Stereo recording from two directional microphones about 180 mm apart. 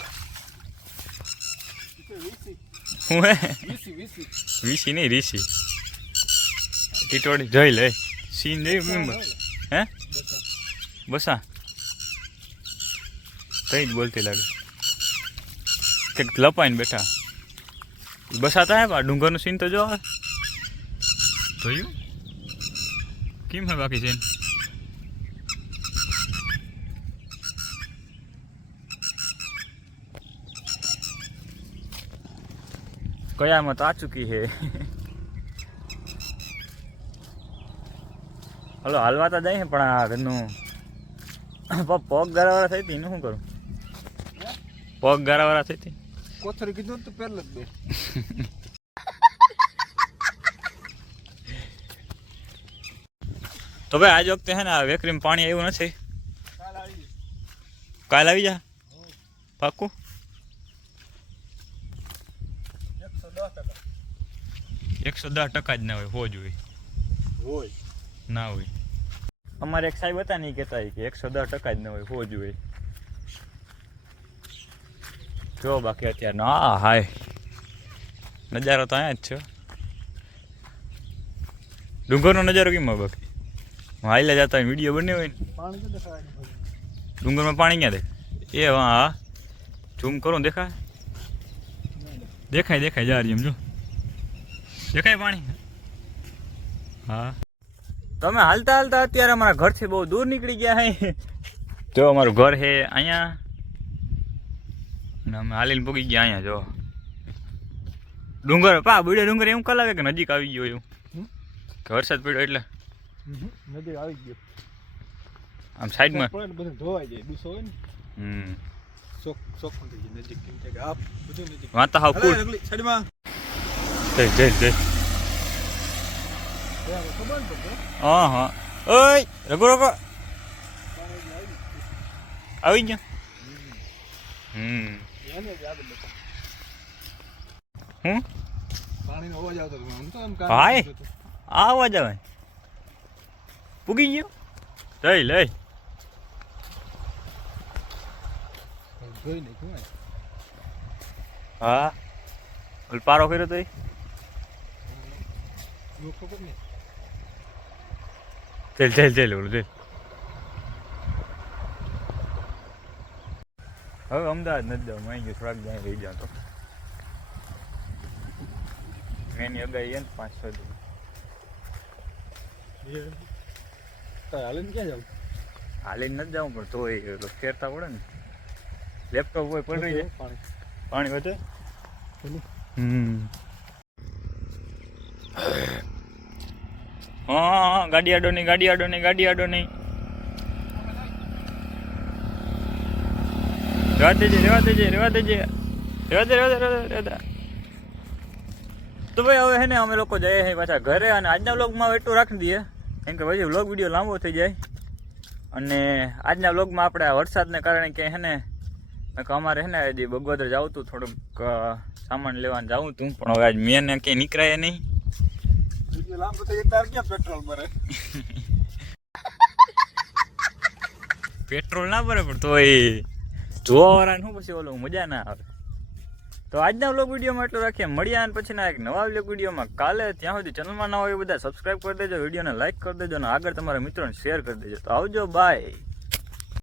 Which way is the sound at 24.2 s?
25° right (ahead or behind).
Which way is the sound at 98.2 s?
20° right (ahead or behind).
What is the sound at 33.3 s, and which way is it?
Speech, 30° right (ahead or behind).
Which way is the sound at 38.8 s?
20° right (ahead or behind).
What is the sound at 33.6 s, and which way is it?
Speech, 15° right (ahead or behind).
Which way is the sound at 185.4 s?
5° right (ahead or behind).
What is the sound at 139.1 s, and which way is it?
Speech, 60° right (ahead or behind).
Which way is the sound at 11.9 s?
15° right (ahead or behind).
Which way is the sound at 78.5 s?
Centre (ahead or behind).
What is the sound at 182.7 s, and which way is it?
Speech, 10° left (ahead or behind).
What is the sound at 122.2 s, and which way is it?
Speech, 25° right (ahead or behind).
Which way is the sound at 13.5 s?
5° right (ahead or behind).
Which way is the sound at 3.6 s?
5° right (ahead or behind).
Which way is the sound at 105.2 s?
5° right (ahead or behind).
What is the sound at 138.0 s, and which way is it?
Speech, 10° right (ahead or behind).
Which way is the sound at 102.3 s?
5° right (ahead or behind).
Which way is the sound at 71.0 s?
15° right (ahead or behind).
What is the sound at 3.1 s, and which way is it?
Speech, 10° right (ahead or behind).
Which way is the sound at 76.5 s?
5° left (ahead or behind).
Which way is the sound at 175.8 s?
15° left (ahead or behind).